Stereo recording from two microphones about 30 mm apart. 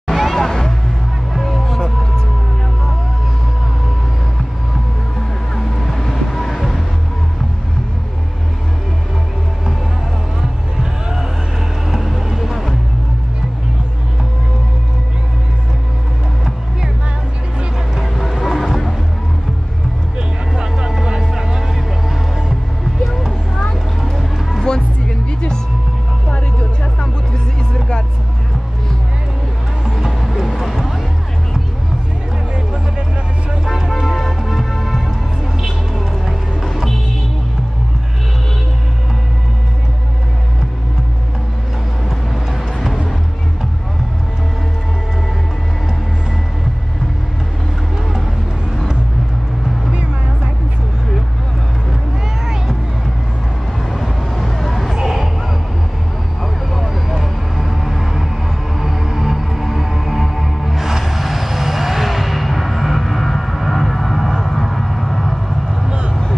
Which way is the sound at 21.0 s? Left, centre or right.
Right.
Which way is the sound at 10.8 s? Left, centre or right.
Centre.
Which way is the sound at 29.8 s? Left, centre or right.
Centre.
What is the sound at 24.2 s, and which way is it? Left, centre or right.
Music, centre.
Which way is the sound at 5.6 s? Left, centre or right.
Centre.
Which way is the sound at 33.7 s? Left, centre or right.
Centre.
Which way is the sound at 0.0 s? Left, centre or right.
Centre.